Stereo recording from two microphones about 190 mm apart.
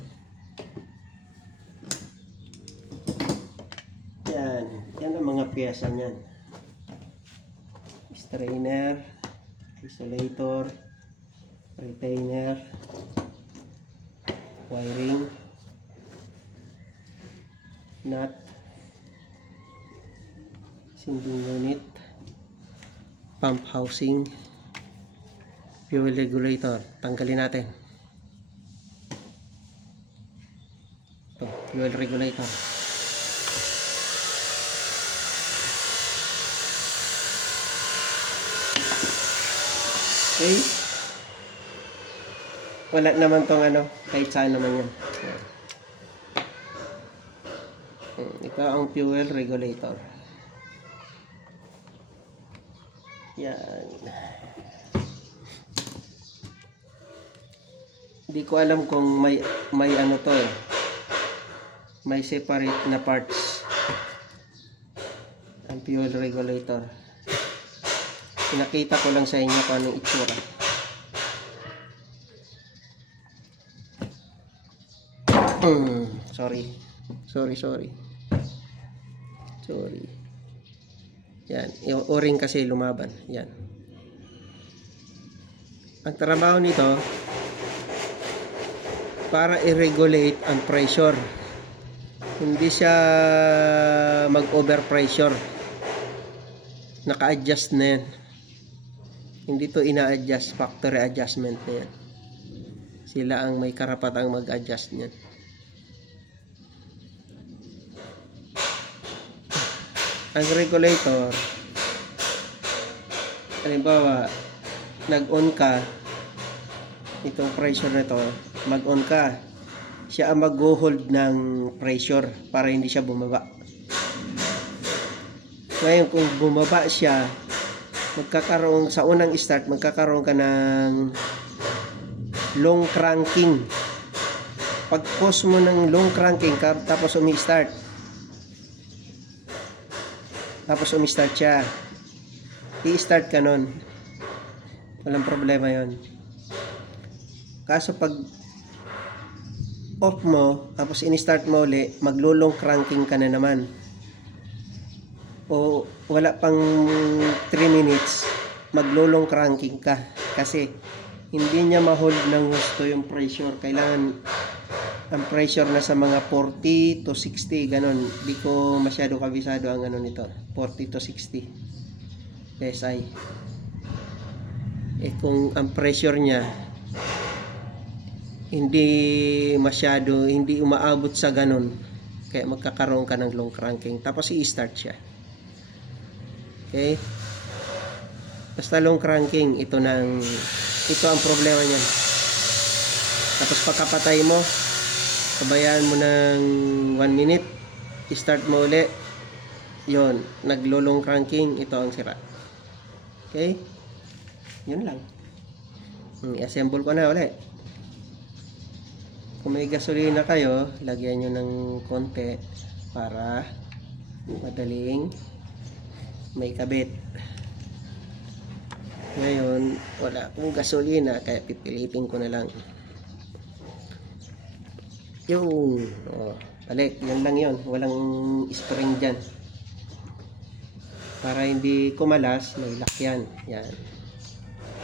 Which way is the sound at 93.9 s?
65° right (ahead or behind).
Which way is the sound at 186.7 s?
70° right (ahead or behind).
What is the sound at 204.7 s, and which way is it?
Speech, 55° right (ahead or behind).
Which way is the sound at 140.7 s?
60° right (ahead or behind).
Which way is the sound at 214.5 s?
60° right (ahead or behind).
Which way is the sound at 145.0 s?
60° right (ahead or behind).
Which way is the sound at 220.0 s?
70° right (ahead or behind).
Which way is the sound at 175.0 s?
70° right (ahead or behind).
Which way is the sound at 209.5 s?
60° right (ahead or behind).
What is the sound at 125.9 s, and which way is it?
Speech, 60° right (ahead or behind).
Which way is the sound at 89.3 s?
70° right (ahead or behind).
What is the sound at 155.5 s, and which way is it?
Speech, 60° right (ahead or behind).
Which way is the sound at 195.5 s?
65° right (ahead or behind).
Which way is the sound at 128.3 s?
60° right (ahead or behind).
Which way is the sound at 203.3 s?
70° right (ahead or behind).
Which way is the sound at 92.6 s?
70° right (ahead or behind).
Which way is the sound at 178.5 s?
70° right (ahead or behind).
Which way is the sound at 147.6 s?
65° right (ahead or behind).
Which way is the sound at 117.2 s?
65° right (ahead or behind).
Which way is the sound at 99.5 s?
70° right (ahead or behind).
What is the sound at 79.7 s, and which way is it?
Speech, 50° right (ahead or behind).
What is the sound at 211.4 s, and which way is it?
Guitar, 60° right (ahead or behind).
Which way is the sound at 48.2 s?
55° right (ahead or behind).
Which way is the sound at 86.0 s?
70° right (ahead or behind).